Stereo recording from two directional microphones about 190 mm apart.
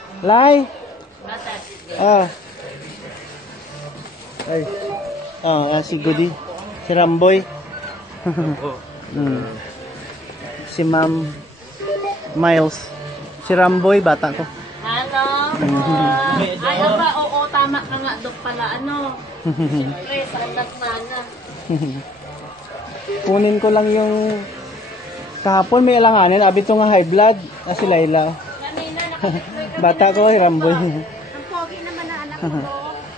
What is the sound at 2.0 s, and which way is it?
Speech, 35° left (ahead or behind).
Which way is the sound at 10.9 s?
15° left (ahead or behind).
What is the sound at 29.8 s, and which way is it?
Speech, 40° left (ahead or behind).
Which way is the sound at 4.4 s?
55° left (ahead or behind).